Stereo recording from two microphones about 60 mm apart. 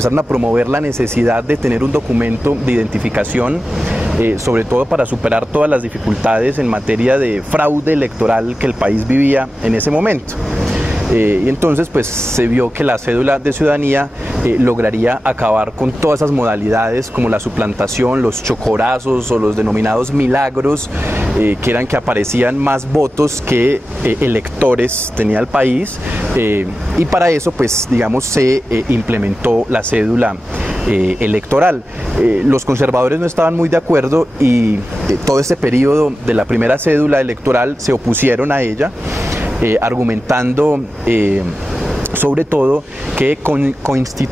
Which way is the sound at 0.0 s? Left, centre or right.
Right.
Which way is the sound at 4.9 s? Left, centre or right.
Centre.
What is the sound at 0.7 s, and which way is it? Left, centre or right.
Speech, right.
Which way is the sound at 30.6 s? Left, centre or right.
Centre.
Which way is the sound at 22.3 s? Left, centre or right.
Right.